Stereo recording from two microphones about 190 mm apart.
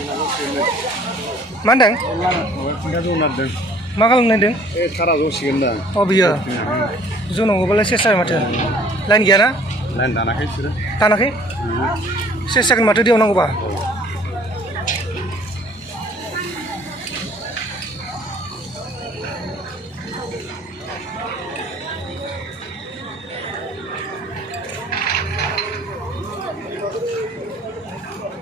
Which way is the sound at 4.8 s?
60° left (ahead or behind).